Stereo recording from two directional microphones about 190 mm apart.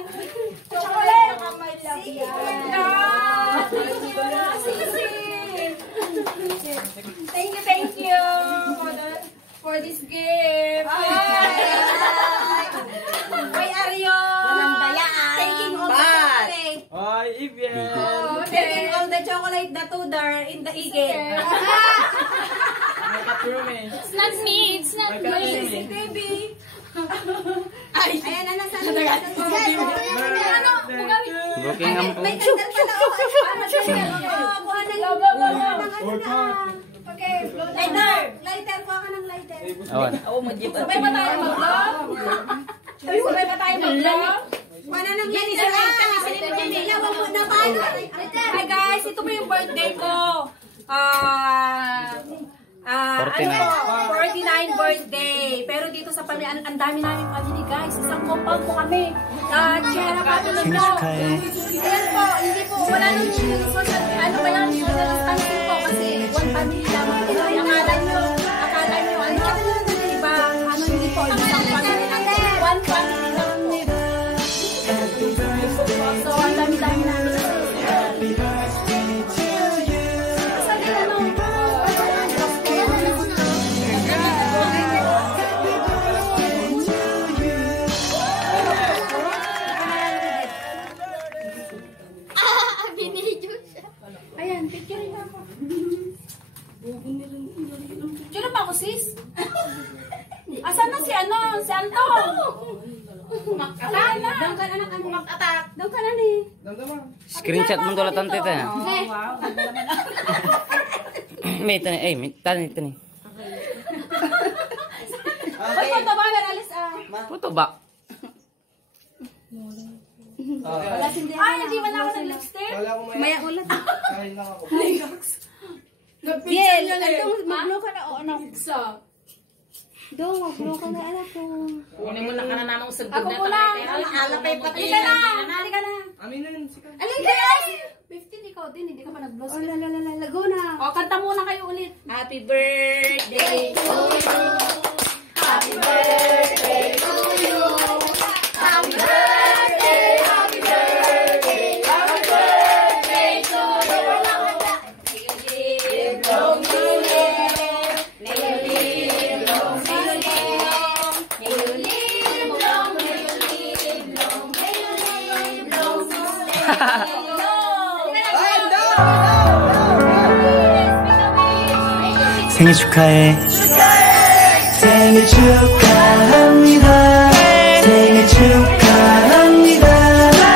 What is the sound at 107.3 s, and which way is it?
A woman's voice, centre (ahead or behind).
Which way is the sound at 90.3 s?
Centre (ahead or behind).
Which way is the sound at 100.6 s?
Centre (ahead or behind).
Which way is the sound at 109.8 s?
Centre (ahead or behind).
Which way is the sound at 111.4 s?
10° right (ahead or behind).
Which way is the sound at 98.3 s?
Centre (ahead or behind).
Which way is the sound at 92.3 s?
25° right (ahead or behind).